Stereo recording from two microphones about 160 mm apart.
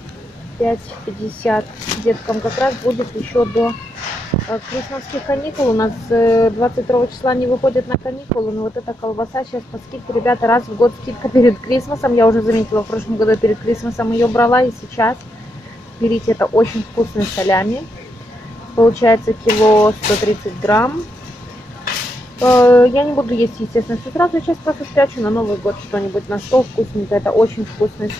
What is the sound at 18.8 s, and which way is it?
Speech, 20° left (ahead or behind).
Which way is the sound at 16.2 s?
15° left (ahead or behind).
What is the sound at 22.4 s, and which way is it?
Speech, 15° left (ahead or behind).